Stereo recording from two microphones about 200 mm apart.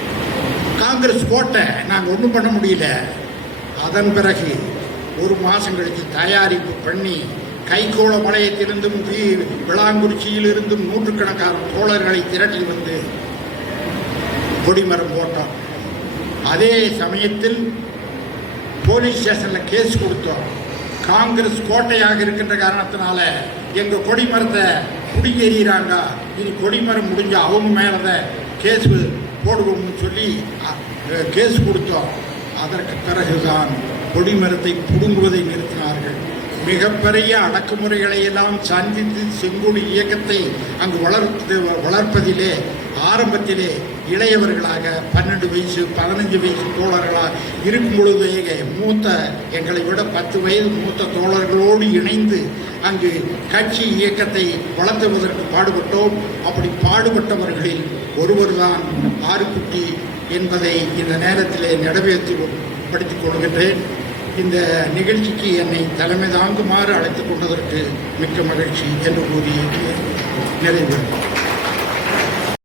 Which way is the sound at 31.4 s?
60° right (ahead or behind).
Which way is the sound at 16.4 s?
65° right (ahead or behind).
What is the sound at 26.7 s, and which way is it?
A man's voice, 55° right (ahead or behind).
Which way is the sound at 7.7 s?
65° right (ahead or behind).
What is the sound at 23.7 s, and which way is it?
A man's voice, 55° right (ahead or behind).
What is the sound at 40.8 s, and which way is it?
A man's voice, 65° right (ahead or behind).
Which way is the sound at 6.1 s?
70° right (ahead or behind).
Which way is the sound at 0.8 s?
70° right (ahead or behind).